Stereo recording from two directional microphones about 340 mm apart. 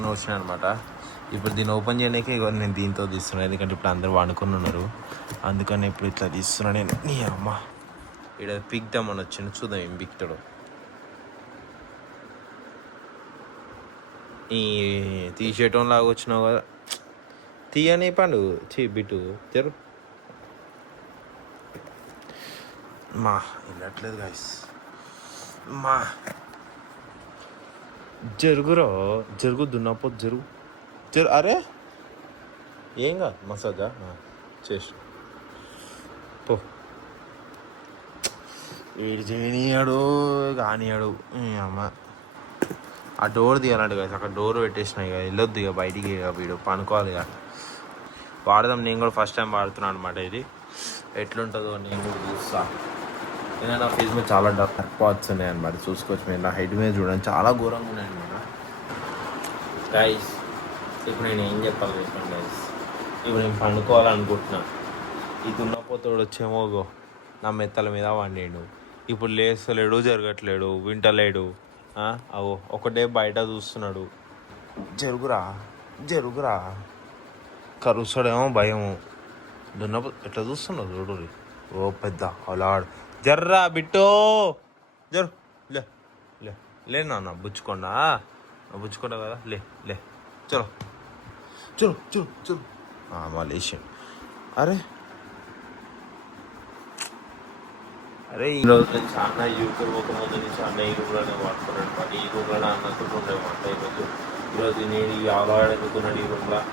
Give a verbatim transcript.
వచ్చిన అనమాట. ఇప్పుడు దీన్ని ఓపెన్ చేయడానికి నేను దీంతో తీస్తున్నాను, ఎందుకంటే ఇప్పుడు అందరూ వండుకొని ఉన్నారు, అందుకని ఇప్పుడు ఇట్లా తీస్తున్నాను నేను. నీ అమ్మ ఇక్కడ పిక్దామని వచ్చిండు, చూద్దాం ఏం పిక్తాడు. ఈ తీసేయటం లాగా వచ్చినావు కదా, తీయని పండు చీ బిట్టు తెరు. మా వెళ్ళట్లేదు గాయస్, మా జరుగురో జరుగు దున్నపో జరుగు జరు. అరే ఏం కాదు, మసాజా చేసి పో. ఏడు చేయనియాడు కానియాడు అమ్మ. ఆ డోర్ తీయాలంట కదా, అక్కడ డోర్ పెట్టేసినాయి ఇక వెళ్ళొద్దు ఇక బయటికి, ఇక వీడు పనుకోవాలి ఇక. వాడదాం, నేను కూడా ఫస్ట్ టైం వాడుతున్నాను అనమాట. ఇది ఎట్లుంటుందో నేను కూడా చూస్తా. నేను నా ఫేస్ మీద చాలా డార్క్ స్పాట్స్ ఉన్నాయి అనమాట, చూసుకోవచ్చు మీరు. నా హెడ్ మీద చూడండి చాలా ఘోరంగా ఉన్నాయి అనమాట గైస్. ఇప్పుడు నేను ఏం చెప్పాలి చెప్పండి గైస్, ఇప్పుడు నేను పండుకోవాలనుకుంటున్నా. ఈ దున్నపోతాడు వచ్చేమోగో నా మెత్తల మీద వండిండు, ఇప్పుడు లేస్తలేడు, జరగట్లేడు, వింటలేడు. అవో ఒకటే బయట చూస్తున్నాడు, జరుగురా జరుగురా కరుస్తాడేమో భయము. దున్నపో ఎట్లా చూస్తున్నాడు చూడు, ఓ పెద్ద అలాడు. జర్రా బిట్టో జరు లే లే లే నాన్న బుచ్చుకోండా, బుచ్చుకోండా కదా, లే లే చలో చలో చలో చలో. మలేషియన్ అరే అరే ఈ రోజు నుంచి అన్న యూట్యూబ్ ఒక ముందు నుంచి అన్న ఈ రూమ్లోనే వాడుకున్నాడు అనమాట. ఈ రూమ్లోనే అన్నతో ఉండేమాట. ఈరోజు ఈరోజు నేను ఈ ఆలో ఆడుకున్నాడు ఈ రూమ్లో.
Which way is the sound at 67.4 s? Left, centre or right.
Centre.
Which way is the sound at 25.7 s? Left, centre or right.
Centre.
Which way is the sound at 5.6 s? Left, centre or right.
Right.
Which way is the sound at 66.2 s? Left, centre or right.
Left.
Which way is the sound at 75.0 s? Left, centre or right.
Centre.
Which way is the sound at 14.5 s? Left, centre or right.
Centre.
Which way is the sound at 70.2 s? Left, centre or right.
Left.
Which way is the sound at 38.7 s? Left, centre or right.
Right.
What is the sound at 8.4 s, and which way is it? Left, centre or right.
Speech, centre.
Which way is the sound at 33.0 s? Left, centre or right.
Centre.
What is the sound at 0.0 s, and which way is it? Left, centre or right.
Speech, centre.